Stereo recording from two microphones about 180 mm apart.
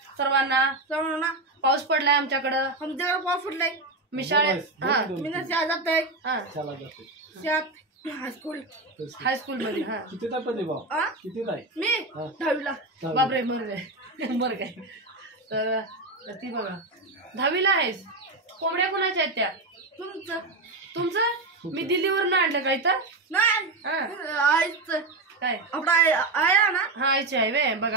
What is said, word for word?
सर्वांना सर्वांना पाऊस पडलाय आमच्याकडं आमच्याकडे पाऊस पडलाय मी शाळेत हा मी ना शाळेत जात आहे हा शाळेत जाते शाळेत हायस्कूल हायस्कूल मध्ये हा किती तापले भाऊ किती आहे मी दहावीला बापरे मर गए मर गए तर ती बघा दहावीला आहेस कोंबड्या कोणाच्या आहेत त्या तुमचं तुमचं मी दिल्लीवरून आणलं काय तर नाही आईच काय आपला आया ना हा आईची आहे वे बघा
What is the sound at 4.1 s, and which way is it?
Speech, 70° right (ahead or behind).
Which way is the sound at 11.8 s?
5° left (ahead or behind).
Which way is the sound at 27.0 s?
75° right (ahead or behind).